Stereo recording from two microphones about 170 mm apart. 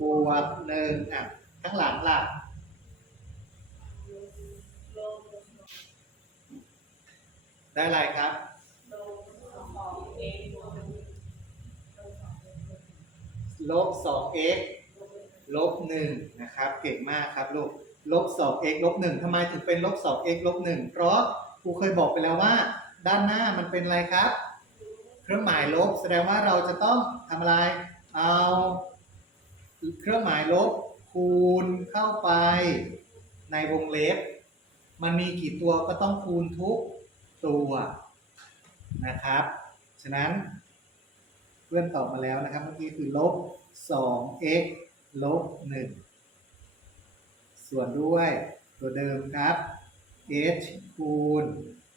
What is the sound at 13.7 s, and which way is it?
A man's voice, 45° right (ahead or behind).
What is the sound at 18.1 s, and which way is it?
A man's voice, 45° right (ahead or behind).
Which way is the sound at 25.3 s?
45° right (ahead or behind).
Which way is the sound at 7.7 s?
50° right (ahead or behind).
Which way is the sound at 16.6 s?
50° right (ahead or behind).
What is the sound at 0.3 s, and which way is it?
A man's voice, 50° right (ahead or behind).